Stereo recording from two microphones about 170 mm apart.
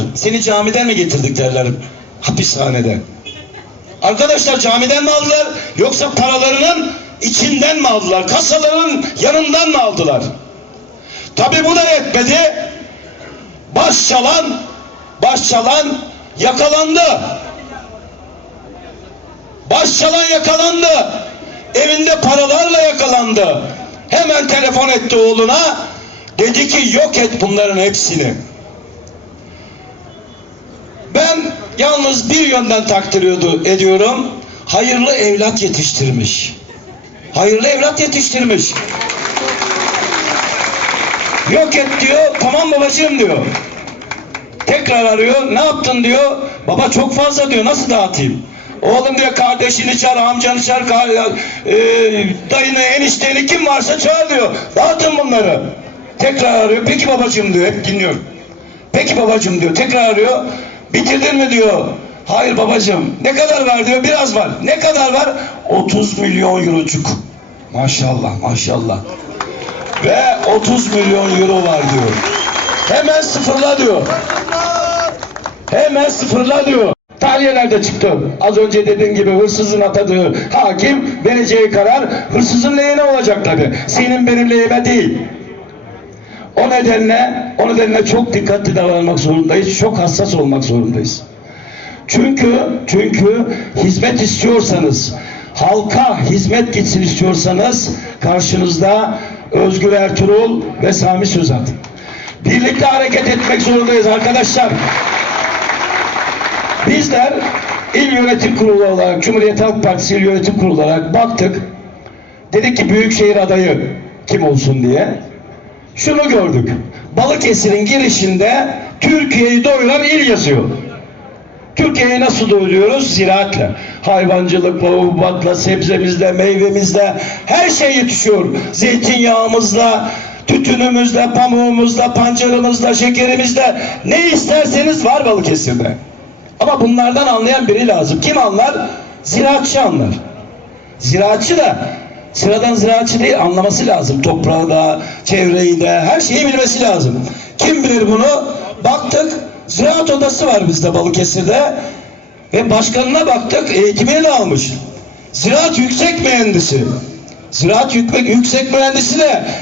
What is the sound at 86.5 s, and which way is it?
A man's voice, 90° left.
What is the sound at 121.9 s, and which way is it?
A man's voice, 65° left (ahead or behind).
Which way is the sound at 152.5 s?
45° left (ahead or behind).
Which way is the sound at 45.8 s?
45° left (ahead or behind).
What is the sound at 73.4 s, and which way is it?
A man's voice, 30° left (ahead or behind).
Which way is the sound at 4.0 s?
40° left (ahead or behind).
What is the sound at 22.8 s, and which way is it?
A man's voice, 40° left (ahead or behind).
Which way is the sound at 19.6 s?
40° left (ahead or behind).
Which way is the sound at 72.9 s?
45° left (ahead or behind).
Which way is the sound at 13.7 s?
40° left (ahead or behind).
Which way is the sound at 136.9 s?
45° left (ahead or behind).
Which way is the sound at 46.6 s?
40° left (ahead or behind).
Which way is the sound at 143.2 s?
45° left (ahead or behind).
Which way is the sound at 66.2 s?
45° left (ahead or behind).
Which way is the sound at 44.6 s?
45° left (ahead or behind).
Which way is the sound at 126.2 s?
45° left (ahead or behind).